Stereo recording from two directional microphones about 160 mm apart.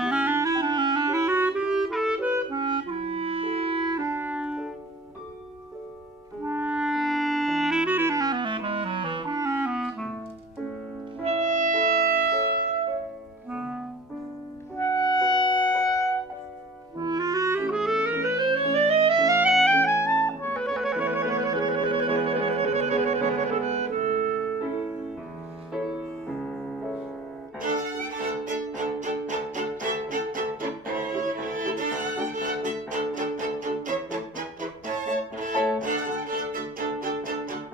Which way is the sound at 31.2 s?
55° right (ahead or behind).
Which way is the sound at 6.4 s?
10° right (ahead or behind).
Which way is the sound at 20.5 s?
Centre (ahead or behind).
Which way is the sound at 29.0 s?
50° right (ahead or behind).